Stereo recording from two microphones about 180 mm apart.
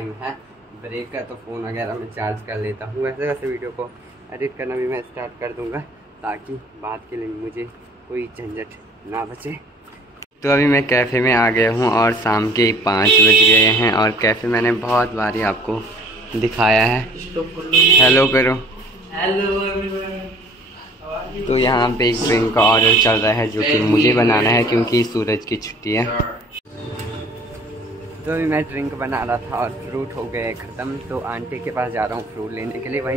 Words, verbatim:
है ब्रेक का, तो फ़ोन वगैरह मैं चार्ज कर लेता हूँ। वैसे वैसे वीडियो को एडिट करना भी मैं स्टार्ट कर दूँगा ताकि बाद के लिए मुझे कोई झंझट ना बचे। तो अभी मैं कैफ़े में आ गया हूँ और शाम के पाँच बज गए हैं और कैफ़े मैंने बहुत बार ही आपको दिखाया है। हेलो करो। Hello everyone. तो यहाँ पे एक ड्रिंक का ऑर्डर चल रहा है जो कि मुझे बनाना है क्योंकि सूरज की छुट्टी है। तो अभी मैं ड्रिंक बना रहा था और फ्रूट हो गए ख़त्म, तो आंटी के पास जा रहा हूँ फ्रूट लेने के लिए। वहीं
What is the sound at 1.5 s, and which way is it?
Speech, 10° right (ahead or behind).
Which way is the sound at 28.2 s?
10° right (ahead or behind).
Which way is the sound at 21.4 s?
30° left (ahead or behind).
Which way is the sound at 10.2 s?
15° left (ahead or behind).